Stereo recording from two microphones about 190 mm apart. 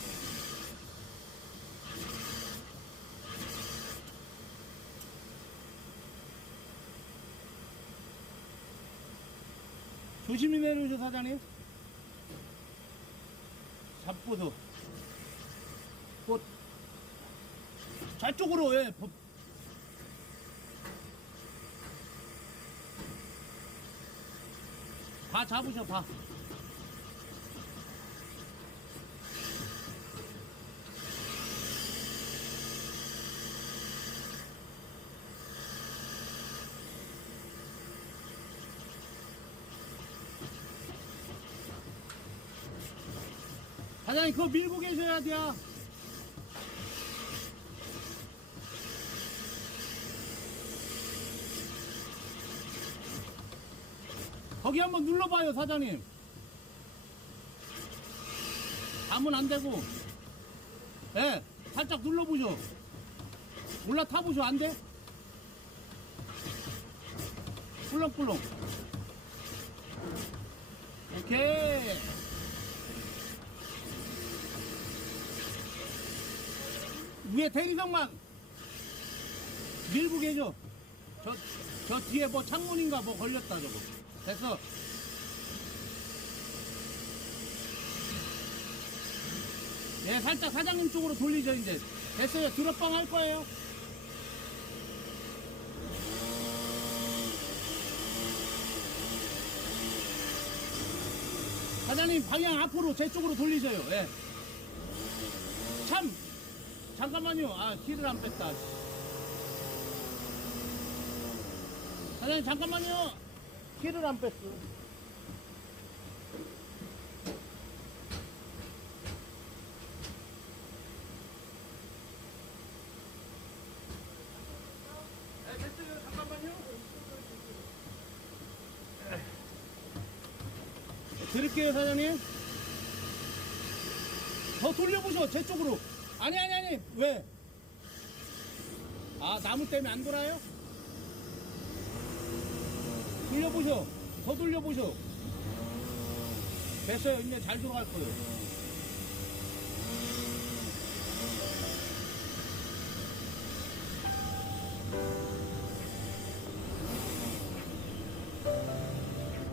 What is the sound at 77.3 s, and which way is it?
Speech, 30° right (ahead or behind).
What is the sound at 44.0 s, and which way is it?
A man's voice, 30° right (ahead or behind).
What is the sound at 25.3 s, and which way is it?
Speech, 30° right (ahead or behind).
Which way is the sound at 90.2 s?
35° right (ahead or behind).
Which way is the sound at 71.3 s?
30° right (ahead or behind).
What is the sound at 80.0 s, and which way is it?
Speech, 30° right (ahead or behind).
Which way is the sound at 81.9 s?
30° right (ahead or behind).